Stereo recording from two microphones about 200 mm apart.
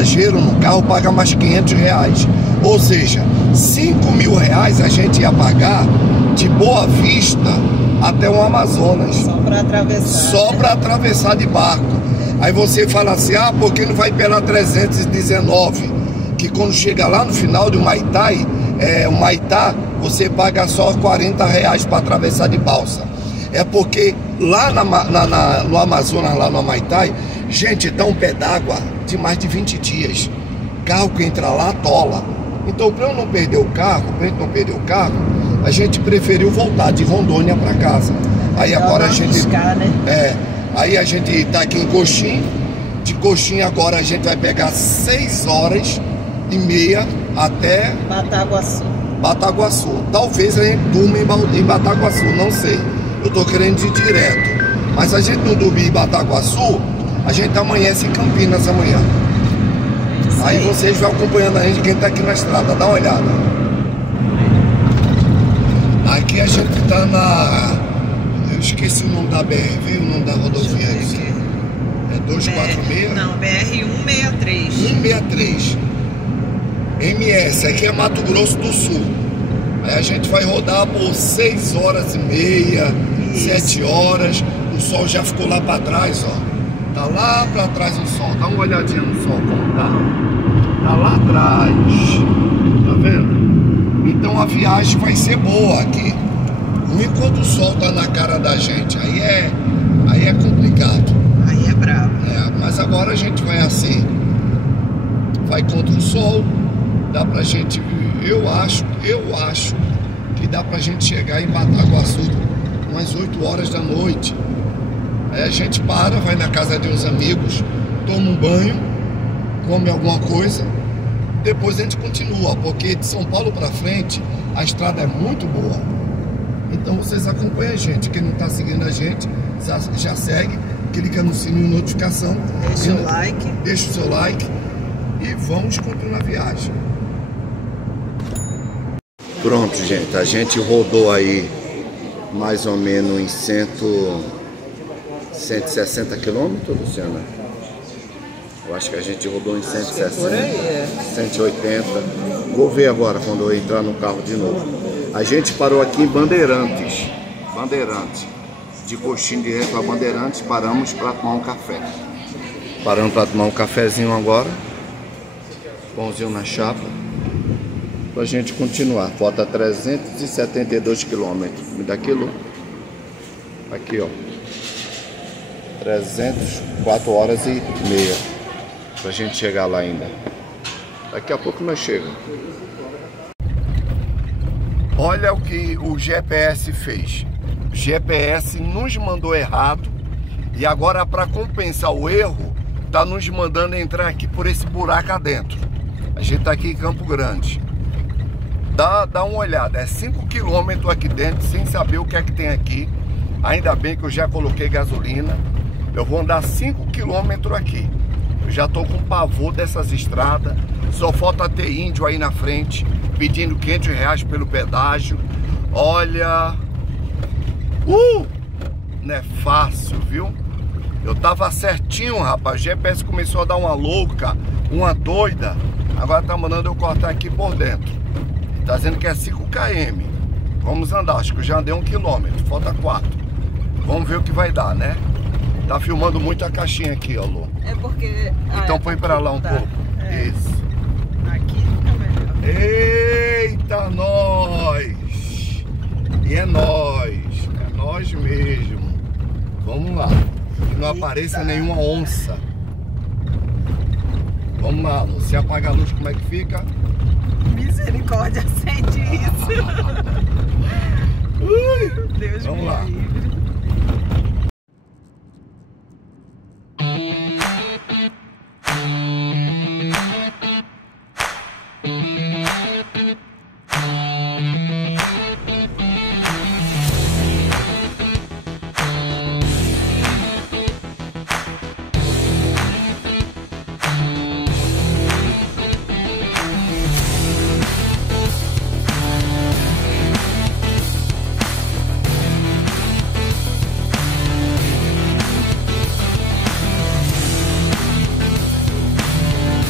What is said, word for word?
passageiro no carro paga mais quinhentos reais. Ou seja, cinco mil reais a gente ia pagar de Boa Vista até o Amazonas. Só para atravessar. Só para atravessar de barco. Aí você fala assim, ah, por que não vai pela trezentos e dezenove? Que quando chega lá no final de Humaitá, é, Humaitá, você paga só quarenta reais para atravessar de balsa. É porque lá na, na, na, no Amazonas, lá no Humaitá, gente, dá um pé d'água de mais de vinte dias. Carro que entra lá atola. Então, para eu não perder o carro, para gente não perder o carro, a gente preferiu voltar de Rondônia para casa. Aí agora a gente... Buscar, né? É, aí a gente tá aqui em Coxim. De Coxim agora a gente vai pegar seis horas e meia até... Bataguaçu. Bataguaçu. Talvez a gente durma em Bataguaçu, não sei. Eu tô querendo ir direto. Mas se a gente não dormir em Bataguaçu, a gente amanhece em Campinas amanhã. Sim. Aí vocês vão acompanhando a gente, quem tá aqui na estrada, dá uma olhada. Aqui a gente tá na... Eu esqueci o nome da B R, veio o nome da rodovia aqui. É duzentos e quarenta e seis? Não, B R cento e sessenta e três. cento e sessenta e três. M S, aqui é Mato Grosso do Sul. Aí a gente vai rodar por seis horas e meia, sete horas. O sol já ficou lá pra trás, ó. Tá lá pra trás o sol. Dá uma olhadinha no sol como tá. Tá lá atrás. Tá vendo? Então a viagem vai ser boa aqui. Enquanto o sol tá na cara da gente, aí é, aí é complicado. Aí é brabo. É, mas agora a gente vai assim. Vai contra o sol. Dá pra gente, eu acho, eu acho que dá pra gente chegar em Bataguaçu umas oito horas da noite. Aí a gente para, vai na casa de uns amigos, toma um banho, come alguma coisa, depois a gente continua, porque de São Paulo pra frente a estrada é muito boa. Então vocês acompanham a gente, quem não tá seguindo a gente, já, já segue, clica no sininho de notificação. Deixa o like. Deixa o seu like e vamos continuar a viagem. Pronto, gente, a gente rodou aí mais ou menos em cento, cento e sessenta quilômetros, Luciana? Eu acho que a gente rodou em cento e sessenta, cento e oitenta. Vou ver agora quando eu entrar no carro de novo. A gente parou aqui em Bandeirantes, Bandeirantes. De Coxim direto a Bandeirantes, paramos para tomar um café. Paramos para tomar um cafezinho agora. Pãozinho na chapa. Pra gente continuar. Falta trezentos e setenta e dois quilômetros. Me dá aquilo. Aqui, ó. trezentos, quatro horas e meia. Pra gente chegar lá ainda. Daqui a pouco nós chegamos. Olha o que o G P S fez. O G P S nos mandou errado. E agora, para compensar o erro, tá nos mandando entrar aqui por esse buraco adentro. A gente tá aqui em Campo Grande. Dá, dá uma olhada, é cinco quilômetros aqui dentro, sem saber o que é que tem aqui. Ainda bem que eu já coloquei gasolina. Eu vou andar cinco quilômetros aqui. Eu já tô com pavor dessas estradas. Só falta ter índio aí na frente, pedindo quinhentos reais pelo pedágio. Olha... Uh! Não é fácil, viu? Eu tava certinho, rapaz. O G P S começou a dar uma louca, uma doida. Agora tá mandando eu cortar aqui por dentro. Tá dizendo que é cinco quilômetros. Vamos andar, acho que eu já andei um quilômetro, falta quatro. Vamos ver o que vai dar, né? Tá filmando muito a caixinha aqui, ó, Lu. É porque... Então ah, põe é pra lá um tá. pouco. É. Isso. Aqui fica melhor. Eita, nós! E é nós. É nós mesmo. Vamos lá. Que não Eita. apareça nenhuma onça. Vamos lá, Lu. Se apaga a luz, como é que fica? Misericórdia, sente isso. Ui, Deus Vamos me lá. livre.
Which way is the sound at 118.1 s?
50° left (ahead or behind).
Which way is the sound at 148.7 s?
10° left (ahead or behind).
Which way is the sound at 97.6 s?
45° left (ahead or behind).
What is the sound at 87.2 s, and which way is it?
Speech, 45° left (ahead or behind).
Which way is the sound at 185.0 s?
20° left (ahead or behind).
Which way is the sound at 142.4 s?
20° left (ahead or behind).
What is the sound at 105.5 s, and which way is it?
Speech, 45° left (ahead or behind).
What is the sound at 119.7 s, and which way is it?
Speech, 50° left (ahead or behind).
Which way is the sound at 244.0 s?
45° left (ahead or behind).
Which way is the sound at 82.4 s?
45° left (ahead or behind).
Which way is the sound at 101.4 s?
5° right (ahead or behind).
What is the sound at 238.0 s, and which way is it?
Speech, 25° right (ahead or behind).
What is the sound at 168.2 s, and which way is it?
Speech, centre (ahead or behind).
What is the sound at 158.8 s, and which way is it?
Speech, 10° left (ahead or behind).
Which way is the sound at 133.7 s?
45° left (ahead or behind).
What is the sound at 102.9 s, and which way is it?
Speech, 45° left (ahead or behind).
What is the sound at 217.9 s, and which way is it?
Speech, 40° left (ahead or behind).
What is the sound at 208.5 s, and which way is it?
Speech, 35° left (ahead or behind).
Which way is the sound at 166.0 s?
Centre (ahead or behind).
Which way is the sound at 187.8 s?
40° left (ahead or behind).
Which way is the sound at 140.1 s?
5° left (ahead or behind).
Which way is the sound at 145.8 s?
15° left (ahead or behind).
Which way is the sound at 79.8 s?
45° left (ahead or behind).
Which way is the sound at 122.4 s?
50° left (ahead or behind).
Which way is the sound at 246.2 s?
45° left (ahead or behind).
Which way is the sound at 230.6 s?
35° left (ahead or behind).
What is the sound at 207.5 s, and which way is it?
Vehicle, 35° left (ahead or behind).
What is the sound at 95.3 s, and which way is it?
Speech, 50° left (ahead or behind).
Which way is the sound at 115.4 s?
50° left (ahead or behind).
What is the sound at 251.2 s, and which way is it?
Speech, 40° left (ahead or behind).